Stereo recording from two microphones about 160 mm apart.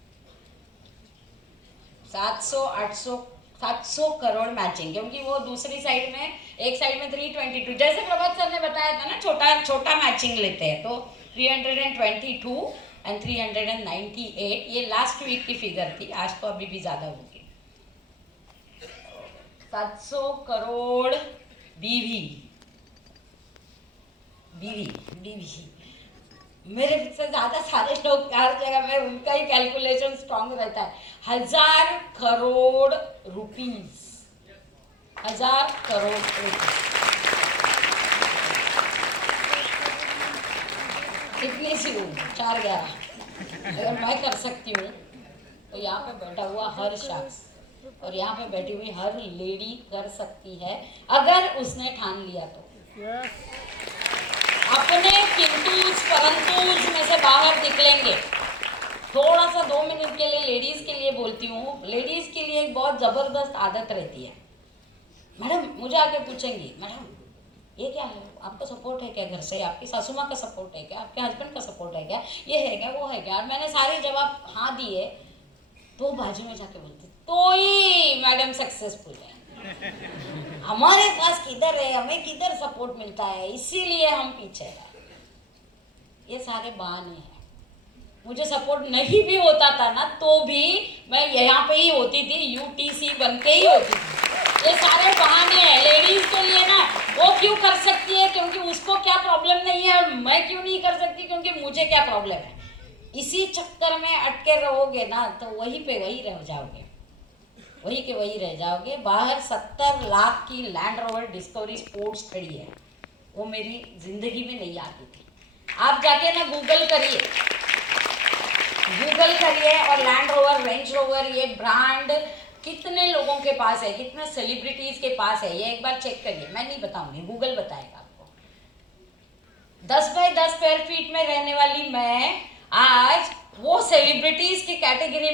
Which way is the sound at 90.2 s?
35° left (ahead or behind).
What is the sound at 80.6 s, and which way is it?
A woman's voice, 35° left (ahead or behind).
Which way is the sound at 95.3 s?
35° left (ahead or behind).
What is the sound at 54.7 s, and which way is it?
A woman's voice, 35° left (ahead or behind).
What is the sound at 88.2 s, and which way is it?
A woman's voice, 35° left (ahead or behind).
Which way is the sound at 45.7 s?
35° left (ahead or behind).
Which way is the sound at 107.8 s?
35° left (ahead or behind).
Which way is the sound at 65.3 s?
35° left (ahead or behind).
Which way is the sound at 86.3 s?
35° left (ahead or behind).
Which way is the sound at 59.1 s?
35° left (ahead or behind).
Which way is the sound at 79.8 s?
90° left.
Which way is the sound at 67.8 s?
35° left (ahead or behind).